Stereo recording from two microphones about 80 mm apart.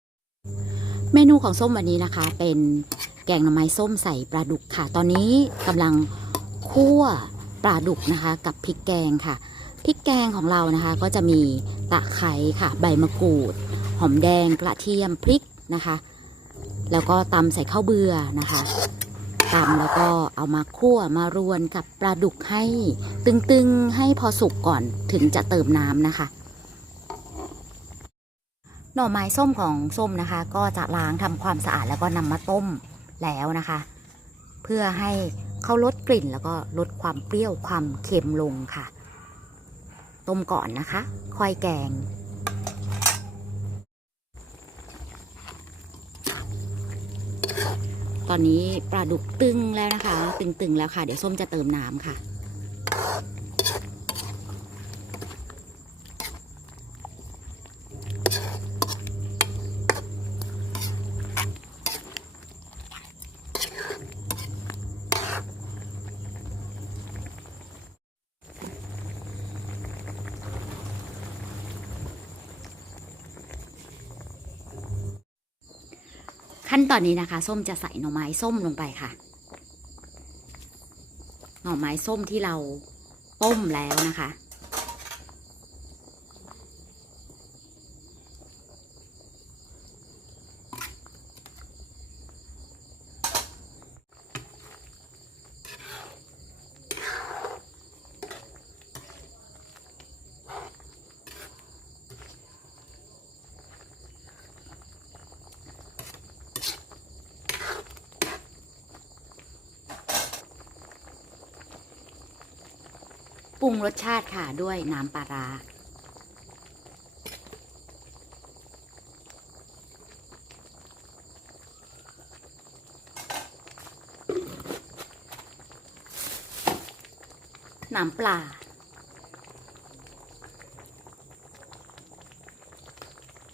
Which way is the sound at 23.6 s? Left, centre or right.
Right.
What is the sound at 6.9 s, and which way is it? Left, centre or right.
Speech, right.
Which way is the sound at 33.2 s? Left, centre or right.
Right.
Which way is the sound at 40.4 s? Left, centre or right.
Right.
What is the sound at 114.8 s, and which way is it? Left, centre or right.
Speech, centre.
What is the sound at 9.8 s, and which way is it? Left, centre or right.
Speech, right.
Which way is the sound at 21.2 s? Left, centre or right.
Right.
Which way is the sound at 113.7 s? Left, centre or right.
Centre.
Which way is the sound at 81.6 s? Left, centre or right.
Right.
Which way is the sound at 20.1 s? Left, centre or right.
Right.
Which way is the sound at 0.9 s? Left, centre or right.
Right.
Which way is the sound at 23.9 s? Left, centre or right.
Right.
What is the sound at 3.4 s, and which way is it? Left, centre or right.
Speech, right.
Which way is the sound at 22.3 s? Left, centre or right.
Right.